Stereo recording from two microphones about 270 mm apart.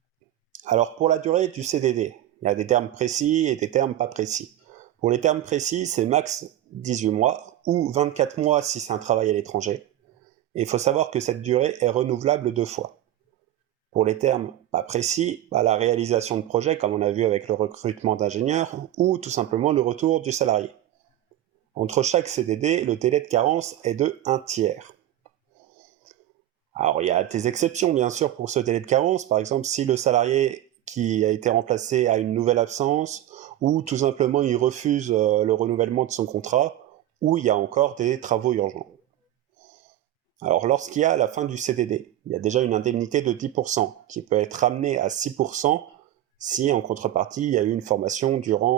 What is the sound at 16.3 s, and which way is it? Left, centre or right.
Speech, right.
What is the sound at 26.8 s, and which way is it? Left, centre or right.
Speech, right.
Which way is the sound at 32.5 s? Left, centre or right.
Right.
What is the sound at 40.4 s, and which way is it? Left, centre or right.
Speech, right.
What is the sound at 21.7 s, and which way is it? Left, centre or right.
Speech, right.